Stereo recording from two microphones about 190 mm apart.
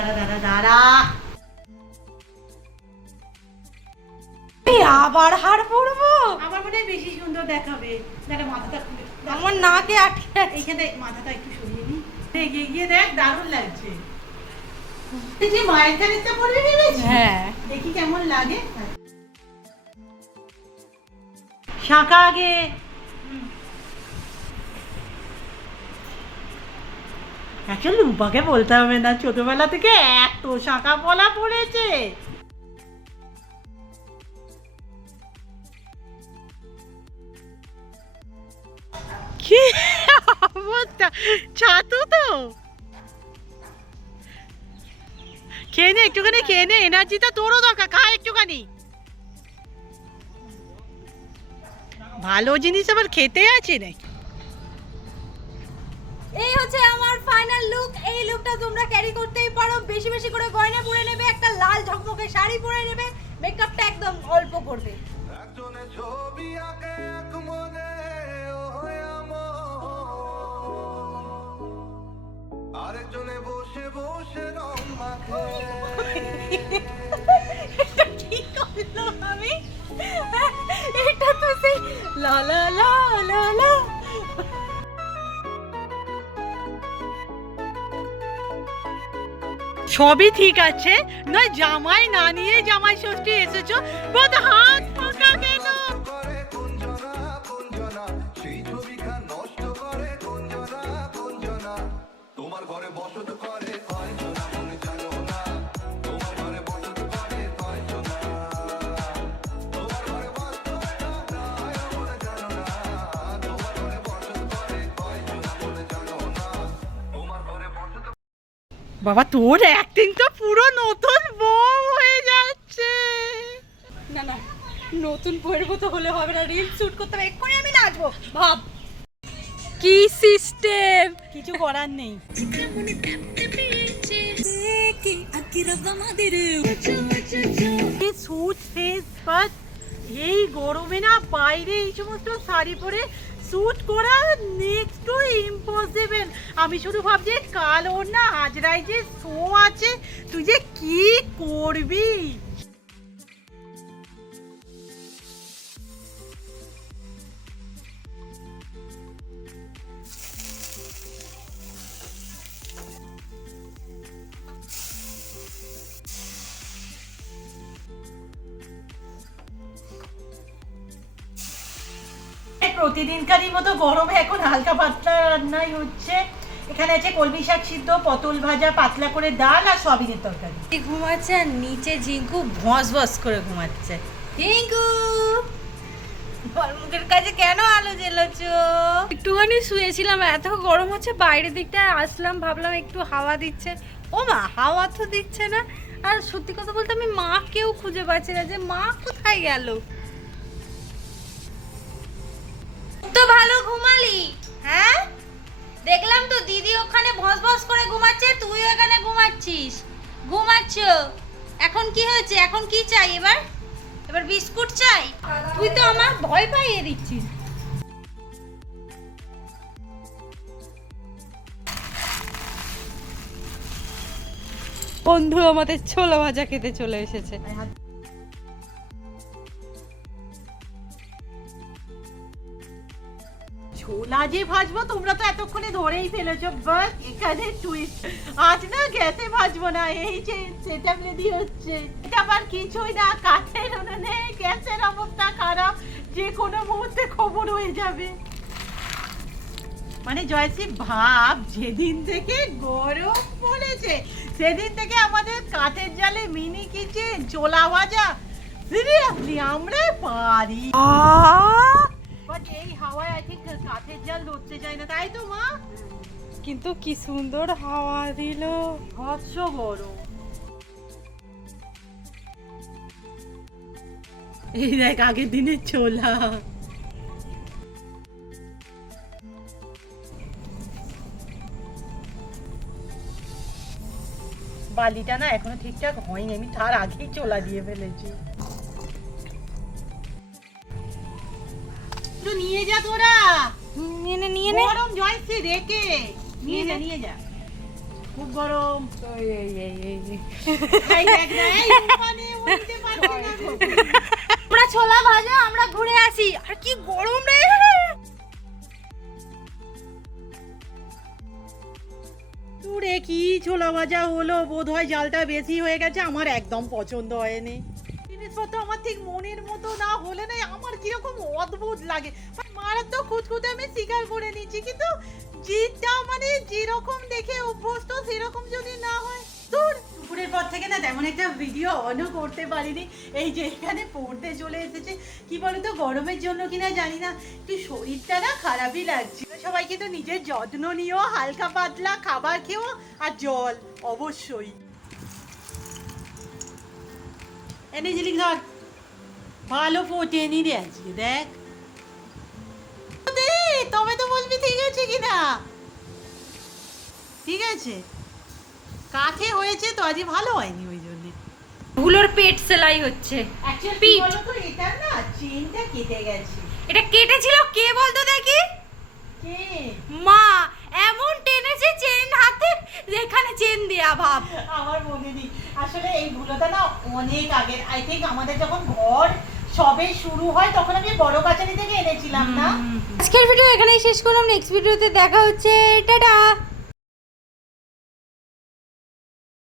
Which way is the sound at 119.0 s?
10° right (ahead or behind).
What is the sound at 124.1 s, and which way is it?
Speech, 30° left (ahead or behind).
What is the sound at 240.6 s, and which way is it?
A woman's voice, 25° left (ahead or behind).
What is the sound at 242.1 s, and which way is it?
A woman's voice, 5° left (ahead or behind).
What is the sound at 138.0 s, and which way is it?
Vehicle, 15° left (ahead or behind).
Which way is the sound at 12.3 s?
10° right (ahead or behind).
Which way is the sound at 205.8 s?
10° right (ahead or behind).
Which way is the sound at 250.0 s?
5° left (ahead or behind).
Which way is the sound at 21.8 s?
5° left (ahead or behind).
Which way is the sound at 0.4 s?
20° right (ahead or behind).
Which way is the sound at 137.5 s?
45° right (ahead or behind).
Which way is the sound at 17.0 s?
10° right (ahead or behind).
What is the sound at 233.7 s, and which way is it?
A woman's voice, centre (ahead or behind).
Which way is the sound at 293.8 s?
15° left (ahead or behind).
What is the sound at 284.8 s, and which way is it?
A woman's voice, 10° left (ahead or behind).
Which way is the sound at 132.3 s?
65° right (ahead or behind).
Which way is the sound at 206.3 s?
10° right (ahead or behind).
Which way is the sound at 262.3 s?
10° left (ahead or behind).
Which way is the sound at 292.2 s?
Centre (ahead or behind).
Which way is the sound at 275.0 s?
50° right (ahead or behind).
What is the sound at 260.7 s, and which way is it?
Music, 10° right (ahead or behind).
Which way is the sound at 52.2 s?
Centre (ahead or behind).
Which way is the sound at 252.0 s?
60° left (ahead or behind).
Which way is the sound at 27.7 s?
5° left (ahead or behind).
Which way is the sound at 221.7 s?
10° left (ahead or behind).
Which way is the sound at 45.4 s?
5° left (ahead or behind).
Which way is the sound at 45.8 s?
10° left (ahead or behind).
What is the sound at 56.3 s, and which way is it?
Speech, 20° left (ahead or behind).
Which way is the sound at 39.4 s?
Centre (ahead or behind).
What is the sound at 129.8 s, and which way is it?
A woman's voice, centre (ahead or behind).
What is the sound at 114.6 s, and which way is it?
Music, centre (ahead or behind).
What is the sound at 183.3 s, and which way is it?
A woman's voice, 5° right (ahead or behind).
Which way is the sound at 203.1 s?
5° right (ahead or behind).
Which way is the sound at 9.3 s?
5° left (ahead or behind).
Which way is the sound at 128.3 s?
25° left (ahead or behind).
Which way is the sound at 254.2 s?
5° left (ahead or behind).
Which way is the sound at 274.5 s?
55° right (ahead or behind).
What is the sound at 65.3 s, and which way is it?
Music, centre (ahead or behind).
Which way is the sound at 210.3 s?
5° right (ahead or behind).